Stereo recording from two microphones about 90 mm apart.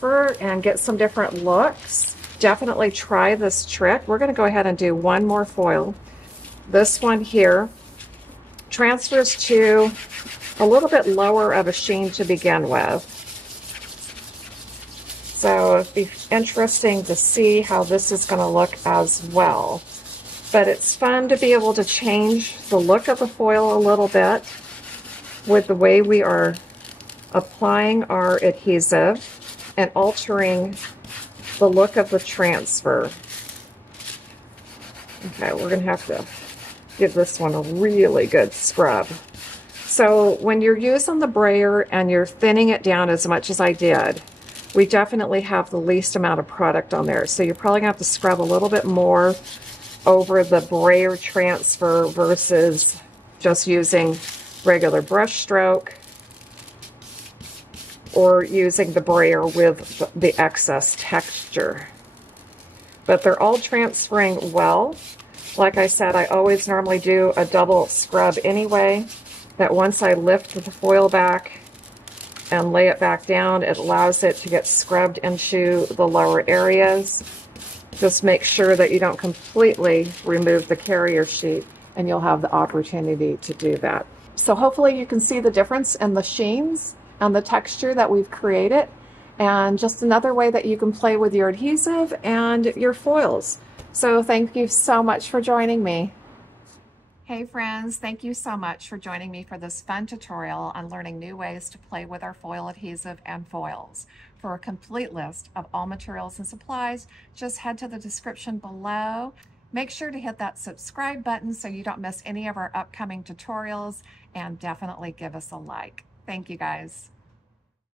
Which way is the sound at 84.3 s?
15° right (ahead or behind).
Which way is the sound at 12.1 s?
10° right (ahead or behind).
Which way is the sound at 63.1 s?
15° right (ahead or behind).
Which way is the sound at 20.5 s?
20° right (ahead or behind).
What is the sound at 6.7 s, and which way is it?
Speech, 10° left (ahead or behind).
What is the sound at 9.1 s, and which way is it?
Speech, 15° left (ahead or behind).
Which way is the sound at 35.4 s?
15° left (ahead or behind).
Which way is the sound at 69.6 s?
15° right (ahead or behind).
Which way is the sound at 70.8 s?
15° right (ahead or behind).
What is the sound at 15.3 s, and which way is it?
Speech, 15° right (ahead or behind).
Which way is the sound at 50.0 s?
5° right (ahead or behind).